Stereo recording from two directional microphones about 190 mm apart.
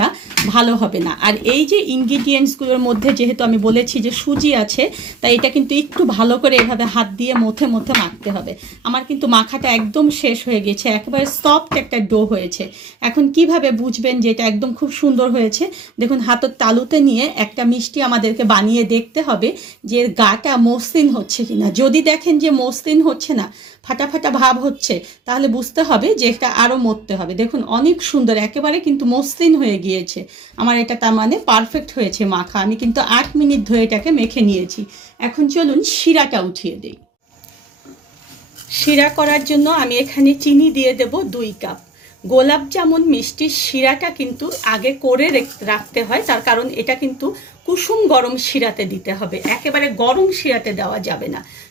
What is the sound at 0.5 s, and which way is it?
Speech, 30° right (ahead or behind).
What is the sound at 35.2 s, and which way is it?
A woman's voice, 35° right (ahead or behind).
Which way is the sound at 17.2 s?
25° right (ahead or behind).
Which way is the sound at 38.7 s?
50° left (ahead or behind).